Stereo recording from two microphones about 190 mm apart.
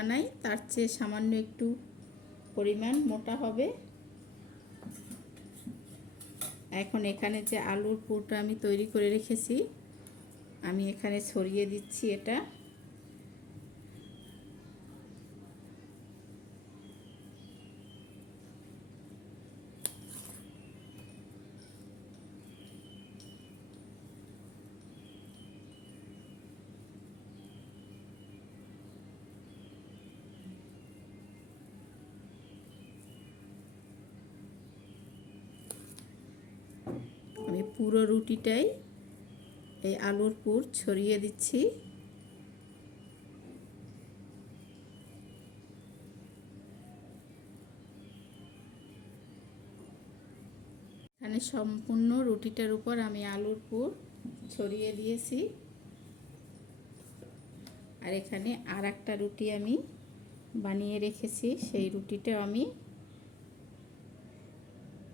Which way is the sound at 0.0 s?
70° left (ahead or behind).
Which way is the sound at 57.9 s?
60° left (ahead or behind).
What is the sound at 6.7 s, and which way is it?
A woman's voice, 40° left (ahead or behind).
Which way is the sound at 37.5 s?
65° left (ahead or behind).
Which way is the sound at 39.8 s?
65° left (ahead or behind).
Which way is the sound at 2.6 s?
40° left (ahead or behind).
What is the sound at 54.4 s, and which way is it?
A woman's voice, 45° left (ahead or behind).